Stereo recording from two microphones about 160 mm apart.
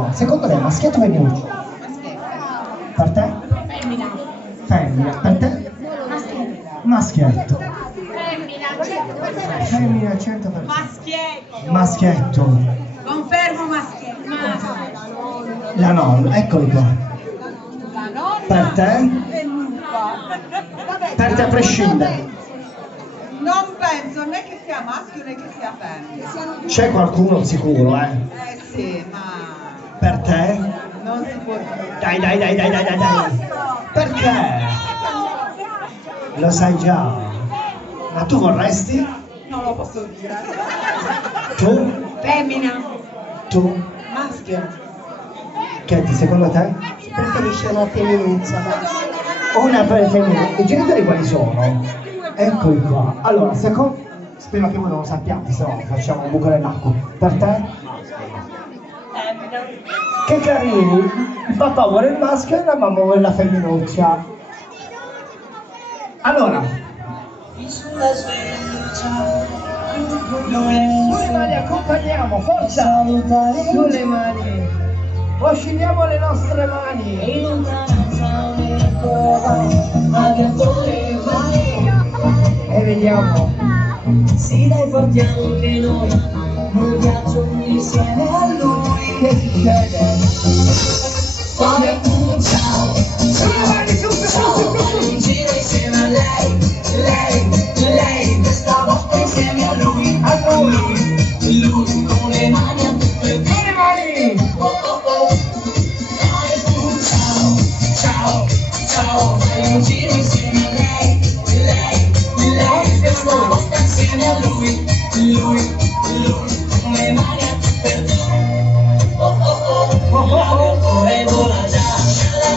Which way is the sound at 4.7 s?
Centre (ahead or behind).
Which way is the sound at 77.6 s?
Centre (ahead or behind).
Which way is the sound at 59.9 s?
Centre (ahead or behind).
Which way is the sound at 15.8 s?
Centre (ahead or behind).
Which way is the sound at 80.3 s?
25° left (ahead or behind).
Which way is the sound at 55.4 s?
Centre (ahead or behind).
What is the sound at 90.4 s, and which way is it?
Music, centre (ahead or behind).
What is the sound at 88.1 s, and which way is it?
Music, 25° left (ahead or behind).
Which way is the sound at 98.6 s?
20° left (ahead or behind).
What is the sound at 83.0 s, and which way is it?
Speech, centre (ahead or behind).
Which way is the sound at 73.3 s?
20° left (ahead or behind).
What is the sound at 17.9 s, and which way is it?
Chatter, centre (ahead or behind).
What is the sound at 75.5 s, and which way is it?
Speech, 15° left (ahead or behind).